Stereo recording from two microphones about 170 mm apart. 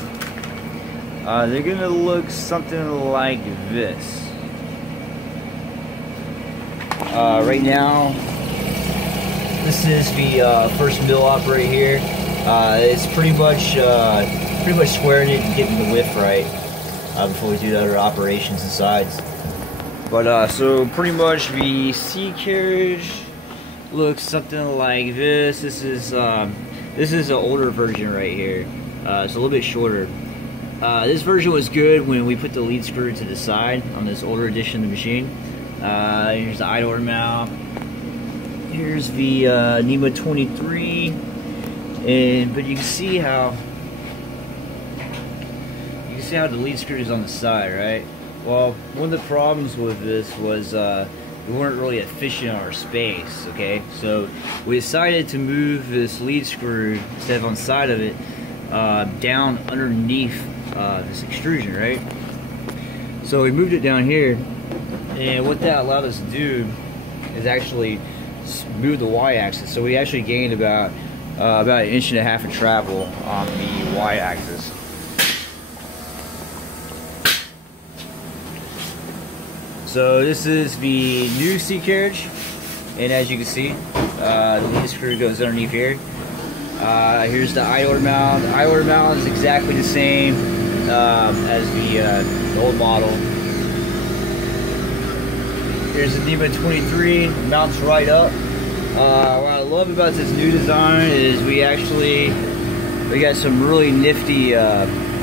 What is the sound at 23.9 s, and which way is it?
Speech, 40° left (ahead or behind).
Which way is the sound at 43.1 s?
55° left (ahead or behind).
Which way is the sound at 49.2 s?
65° left (ahead or behind).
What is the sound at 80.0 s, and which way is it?
Speech, 60° left (ahead or behind).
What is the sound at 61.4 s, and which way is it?
Speech, 75° left (ahead or behind).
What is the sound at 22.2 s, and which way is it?
Speech, 40° left (ahead or behind).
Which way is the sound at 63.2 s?
65° left (ahead or behind).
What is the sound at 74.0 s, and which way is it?
Speech, 5° right (ahead or behind).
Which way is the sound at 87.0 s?
55° left (ahead or behind).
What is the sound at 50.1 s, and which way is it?
Speech, 50° left (ahead or behind).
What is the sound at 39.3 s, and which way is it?
Speech, 50° left (ahead or behind).